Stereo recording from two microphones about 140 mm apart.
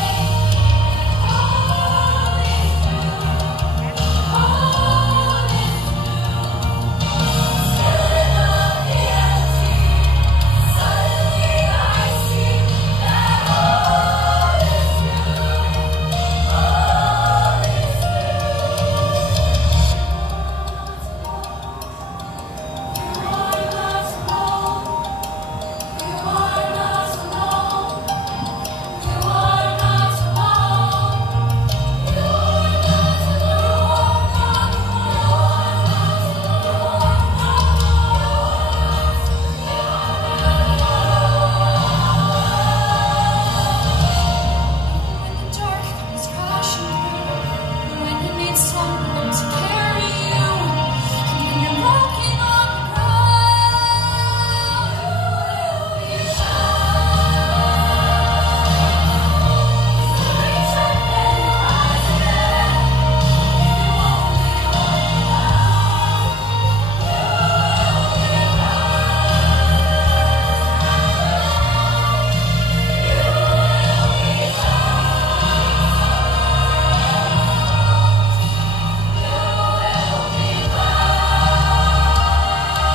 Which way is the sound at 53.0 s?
40° right (ahead or behind).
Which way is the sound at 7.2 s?
40° right (ahead or behind).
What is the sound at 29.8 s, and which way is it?
Music, 35° right (ahead or behind).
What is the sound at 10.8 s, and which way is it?
Music, 35° right (ahead or behind).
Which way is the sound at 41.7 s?
40° right (ahead or behind).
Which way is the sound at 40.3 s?
35° right (ahead or behind).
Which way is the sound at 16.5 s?
40° right (ahead or behind).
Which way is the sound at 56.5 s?
35° right (ahead or behind).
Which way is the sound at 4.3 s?
40° right (ahead or behind).